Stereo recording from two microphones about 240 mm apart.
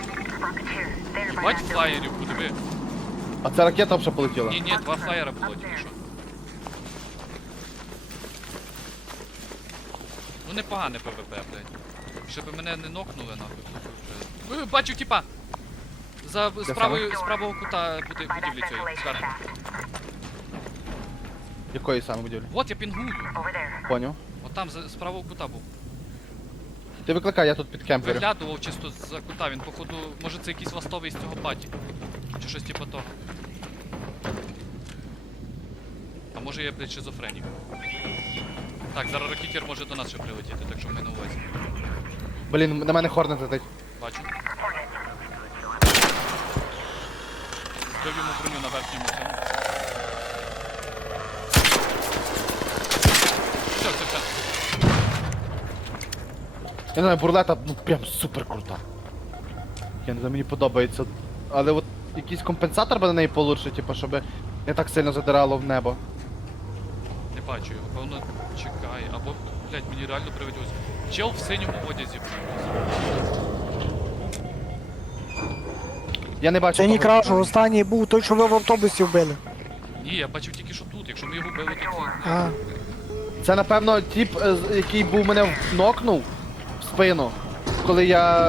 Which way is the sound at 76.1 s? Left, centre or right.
Centre.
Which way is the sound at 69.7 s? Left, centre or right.
Centre.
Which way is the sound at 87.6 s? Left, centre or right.
Centre.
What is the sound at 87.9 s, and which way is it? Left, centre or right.
Speech, centre.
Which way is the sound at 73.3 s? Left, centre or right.
Centre.